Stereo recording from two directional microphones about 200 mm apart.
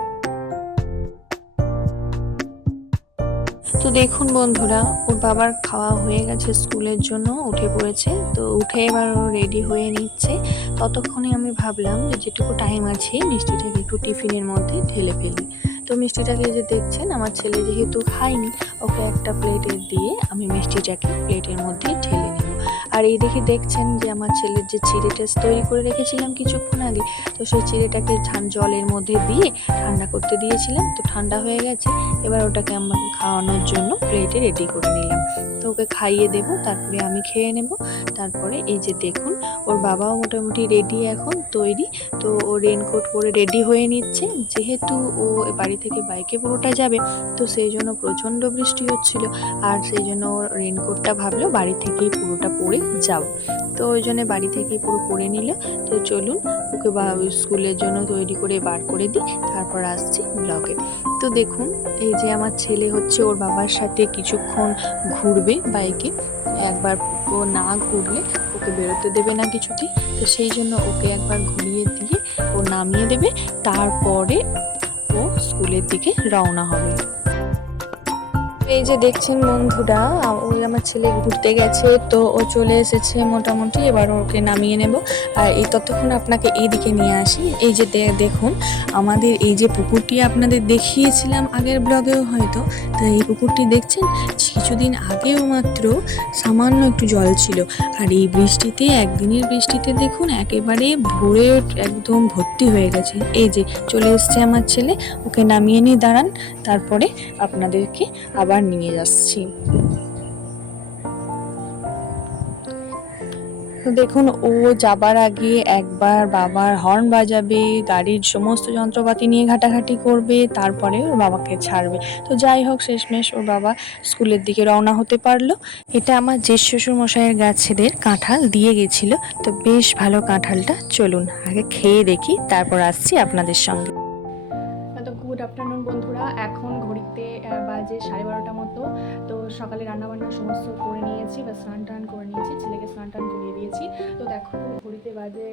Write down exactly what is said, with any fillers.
তো দেখুন বন্ধুরা, ওর বাবার খাওয়া হয়ে গেছে, স্কুলের জন্য উঠে পড়েছে। তো উঠে এবার ও রেডি হয়ে নিচ্ছে। ততক্ষণে আমি ভাবলাম যে যেটুকু টাইম আছে মিষ্টিটাকে একটু টিফিনের মধ্যে ঢেলে ফেলি। তো মিষ্টিটাকে যে দেখছেন, আমার ছেলে যেহেতু খায়নি, ওকে একটা প্লেটে দিয়ে আমি মিষ্টিটাকে প্লেটের মধ্যে ঢেলে নেব। আর এই দেখে দেখছেন যে আমার ছেলের যে চিড়েটা তৈরি করে রেখেছিলাম কিছুক্ষণ আগে, তো সেই চিড়েটাকে জলের মধ্যে দিয়ে ঠান্ডা করতে দিয়েছিলাম। তো ঠান্ডা হয়ে গেছে, এবার ওটাকে আমাকে খাওয়ানোর জন্য প্লেটে রেডি করে নিলাম। তো ওকে খাইয়ে দেব, তারপরে আমি খেয়ে নেব। তারপরে এই যে দেখুন, ওর বাবাও মোটামুটি রেডি, এখন তৈরি। তো ও রেনকোট পরে রেডি হয়ে নিচ্ছে, যেহেতু ও বাড়ি থেকে বাইকে পুরোটা যাবে, তো সেই জন্য প্রচণ্ড বৃষ্টি হচ্ছিল। আর সেই জন্য ওর রেনকোটটা ভাবলো বাড়ি থেকেই পুরোটা পরে যাব। তো ওই জন্য বাড়ি থেকেই পুরো পরে নিল। তো চলুন ওকে বা স্কুলের জন্য তৈরি করে বার করে দিই, তারপর আসছি ব্লগে। তো দেখুন, এই যে আমার ছেলে হচ্ছে ওর বাবার সাথে কিছুক্ষণ ঘুরবে বাইকে। একবার ও না ঘুরলে ওকে বেরোতে দেবে না কিছুতেই। তো সেই জন্য ওকে একবার ঘুরিয়ে দিয়ে ও নামিয়ে দেবে, তারপরে ও স্কুলের দিকে রওনা হবে। এই যে দেখছেন বন্ধুরা, ওই আমার ছেলে ঘুরতে গেছে, তো ও চলে এসেছে মোটামুটি। এবার ওকে নামিয়ে নেব। আর এই ততক্ষণ আপনাকে এইদিকে নিয়ে আসি। এই যে দেখুন, আমাদের এই যে পুকুরটি আপনাদের দেখিয়েছিলাম আগের ব্লগেও হয়তো, তো এই পুকুরটি দেখছেন কিছুদিন আগেও মাত্র সামান্য একটু জল ছিল। আর এই বৃষ্টিতে, একদিনের বৃষ্টিতে দেখুন একেবারে ভরে একদম ভর্তি হয়ে গেছে। এই যে চলে এসছে আমার ছেলে, ওকে নামিয়ে নিয়ে দাঁড়ান, তারপরে আপনাদেরকে আবার নিয়ে যাচ্ছি। দেখুন, ও যাবার আগে একবার বাবার হর্ন বাজাবে, গাড়ির সমস্ত যন্ত্রপাতি নিয়ে ঘাটাঘাটি করবে, তারপরে ওর বাবাকে ছাড়বে। তো যাই হোক, শেষমেশ ওর বাবা স্কুলের দিকে রওনা হতে পারলো। এটা আমার জেঠ শ্বশুর মশাইয়ের গাছেদের কাঁঠাল দিয়ে গেছিল। তো বেশ ভালো কাঁঠালটা। চলুন আগে খেয়ে দেখি, তারপর আসছি আপনাদের সঙ্গে। তো গুড আফটারনুন বন্ধুরা, এখন ঘড়িতে বাজে সাড়ে বারোটা মতো। তো সকালে রান্নাবান্না সমস্ত করে নিয়েছি, বা স্নান টান করে নিয়েছি, ছেলেকে স্নান টান করিয়ে দিয়েছি। তো দেখো ঘড়িতে বাজে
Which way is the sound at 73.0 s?
30° left (ahead or behind).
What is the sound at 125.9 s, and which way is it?
Speech, 45° left (ahead or behind).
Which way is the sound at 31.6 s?
25° left (ahead or behind).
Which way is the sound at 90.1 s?
30° left (ahead or behind).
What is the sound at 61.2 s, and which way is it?
Speech, 15° left (ahead or behind).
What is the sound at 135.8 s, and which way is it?
Music, 5° left (ahead or behind).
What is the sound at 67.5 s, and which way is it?
Speech, 30° left (ahead or behind).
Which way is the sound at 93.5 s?
20° left (ahead or behind).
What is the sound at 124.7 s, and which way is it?
Speech, 35° left (ahead or behind).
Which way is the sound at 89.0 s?
15° left (ahead or behind).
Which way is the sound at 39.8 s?
30° left (ahead or behind).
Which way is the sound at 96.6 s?
15° left (ahead or behind).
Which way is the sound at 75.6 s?
40° left (ahead or behind).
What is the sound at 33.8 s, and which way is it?
Speech, 30° left (ahead or behind).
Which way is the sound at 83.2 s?
15° left (ahead or behind).